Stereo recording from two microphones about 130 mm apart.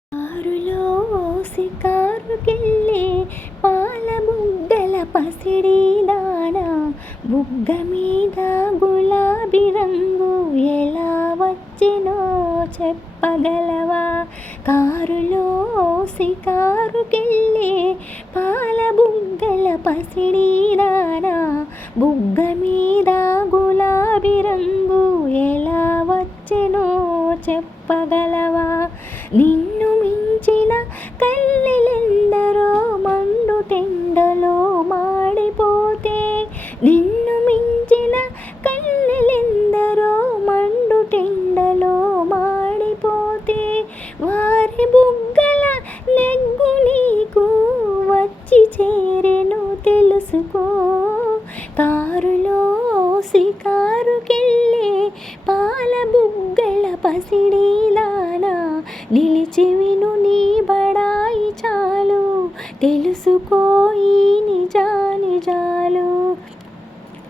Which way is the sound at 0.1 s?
15° left (ahead or behind).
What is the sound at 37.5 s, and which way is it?
Music, 10° left (ahead or behind).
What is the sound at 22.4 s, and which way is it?
Music, 15° left (ahead or behind).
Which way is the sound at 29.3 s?
15° left (ahead or behind).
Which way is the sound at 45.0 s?
10° left (ahead or behind).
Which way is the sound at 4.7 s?
15° left (ahead or behind).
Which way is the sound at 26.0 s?
10° left (ahead or behind).